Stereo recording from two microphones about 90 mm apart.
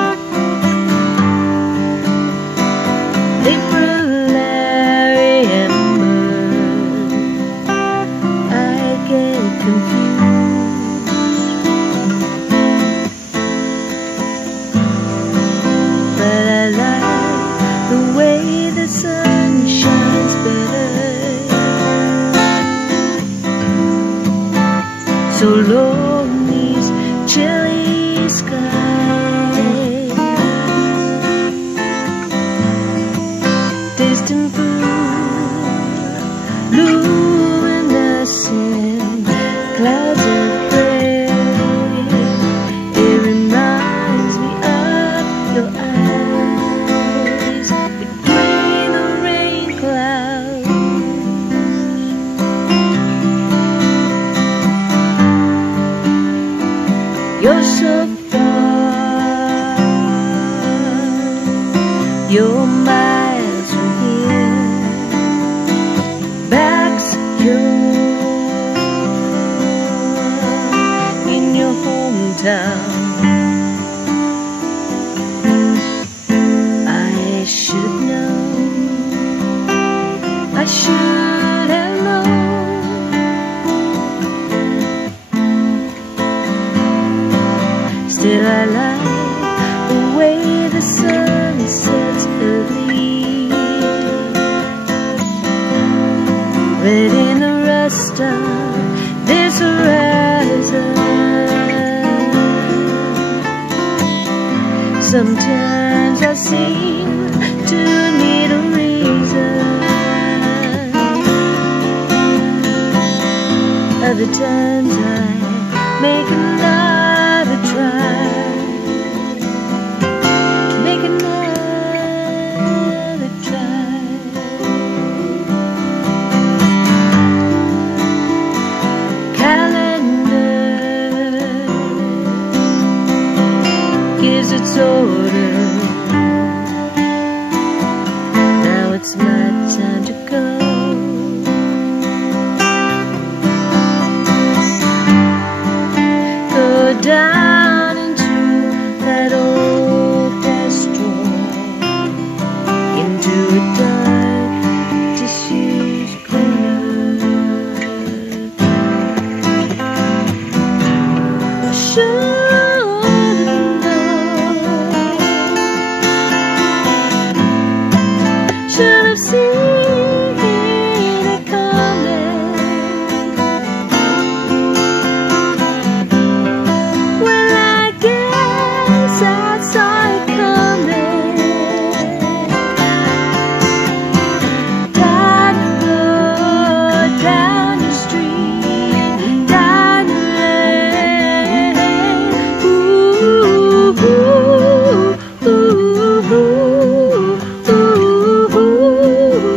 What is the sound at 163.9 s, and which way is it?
Music, 5° left (ahead or behind).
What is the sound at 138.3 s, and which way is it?
Music, 35° left (ahead or behind).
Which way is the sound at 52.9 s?
40° left (ahead or behind).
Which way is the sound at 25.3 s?
25° left (ahead or behind).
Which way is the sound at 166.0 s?
35° left (ahead or behind).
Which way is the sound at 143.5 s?
35° left (ahead or behind).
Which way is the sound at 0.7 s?
35° left (ahead or behind).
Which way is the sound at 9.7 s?
40° left (ahead or behind).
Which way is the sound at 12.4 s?
45° left (ahead or behind).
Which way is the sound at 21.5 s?
45° left (ahead or behind).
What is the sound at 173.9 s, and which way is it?
Music, 35° left (ahead or behind).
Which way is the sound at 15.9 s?
30° left (ahead or behind).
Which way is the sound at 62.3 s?
30° left (ahead or behind).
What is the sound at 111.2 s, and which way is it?
Music, 40° left (ahead or behind).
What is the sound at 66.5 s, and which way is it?
Music, 25° left (ahead or behind).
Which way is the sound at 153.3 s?
30° left (ahead or behind).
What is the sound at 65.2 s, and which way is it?
Music, 35° left (ahead or behind).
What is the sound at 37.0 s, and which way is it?
Music, 35° left (ahead or behind).